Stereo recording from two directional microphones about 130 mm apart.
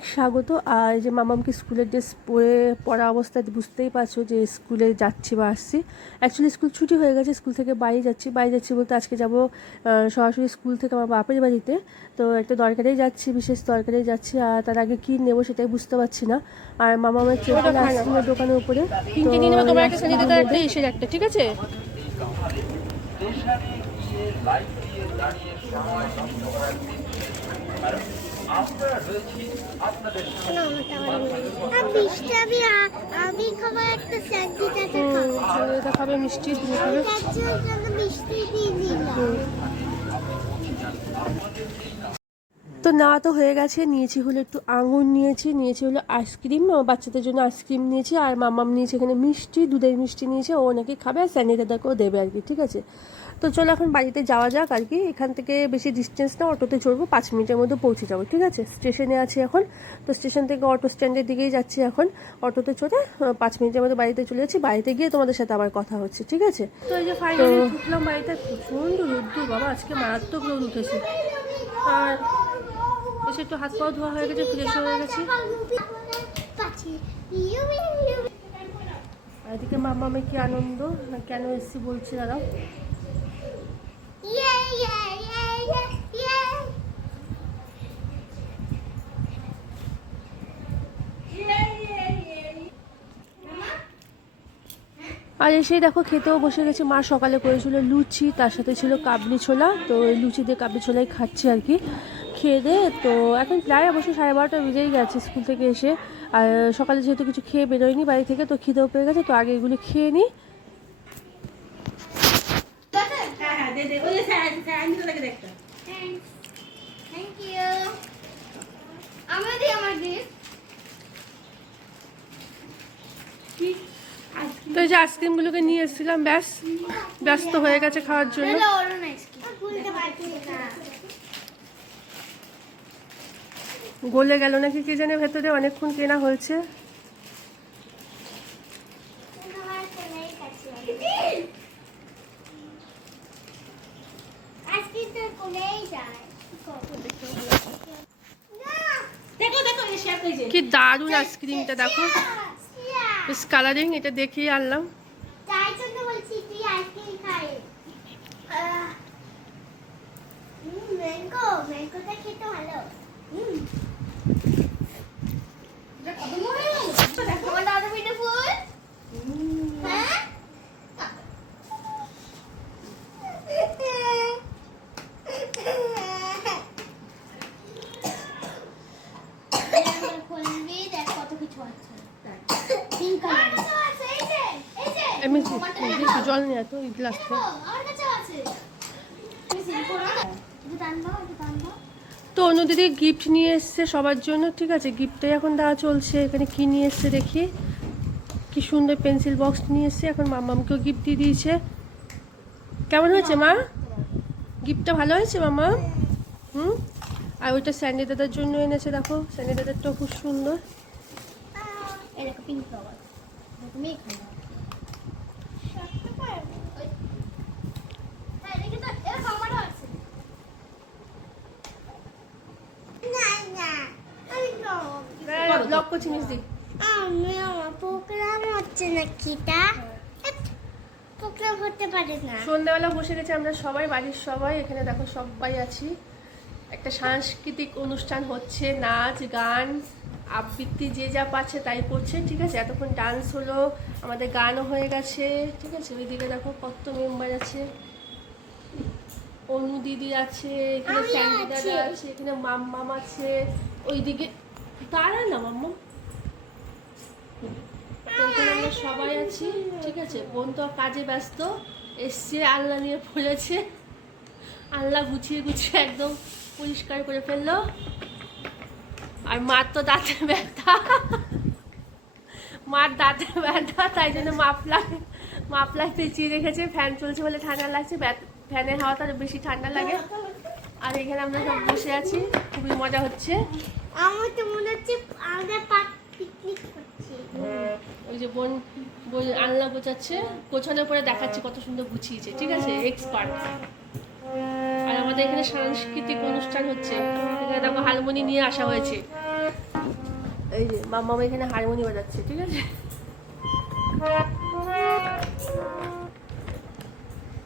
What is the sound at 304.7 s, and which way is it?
Music, 10° right (ahead or behind).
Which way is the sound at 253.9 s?
35° right (ahead or behind).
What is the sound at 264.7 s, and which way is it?
A woman's voice, 20° right (ahead or behind).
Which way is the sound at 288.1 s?
25° right (ahead or behind).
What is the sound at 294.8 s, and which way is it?
Speech, 35° right (ahead or behind).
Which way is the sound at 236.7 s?
25° right (ahead or behind).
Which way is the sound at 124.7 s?
5° left (ahead or behind).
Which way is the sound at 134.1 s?
15° left (ahead or behind).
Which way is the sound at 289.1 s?
30° right (ahead or behind).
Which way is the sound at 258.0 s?
40° right (ahead or behind).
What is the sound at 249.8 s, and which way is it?
A child's voice, 35° right (ahead or behind).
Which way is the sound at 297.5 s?
15° right (ahead or behind).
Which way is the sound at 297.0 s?
Centre (ahead or behind).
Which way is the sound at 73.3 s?
10° right (ahead or behind).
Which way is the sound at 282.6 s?
15° right (ahead or behind).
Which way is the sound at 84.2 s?
10° left (ahead or behind).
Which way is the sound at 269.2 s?
Centre (ahead or behind).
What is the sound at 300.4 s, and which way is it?
Speech, 20° right (ahead or behind).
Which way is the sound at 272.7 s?
10° right (ahead or behind).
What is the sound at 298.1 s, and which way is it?
A woman's voice, 5° right (ahead or behind).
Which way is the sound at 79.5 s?
20° right (ahead or behind).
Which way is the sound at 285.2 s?
5° left (ahead or behind).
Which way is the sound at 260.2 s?
30° right (ahead or behind).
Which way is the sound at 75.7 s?
20° left (ahead or behind).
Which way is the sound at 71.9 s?
20° right (ahead or behind).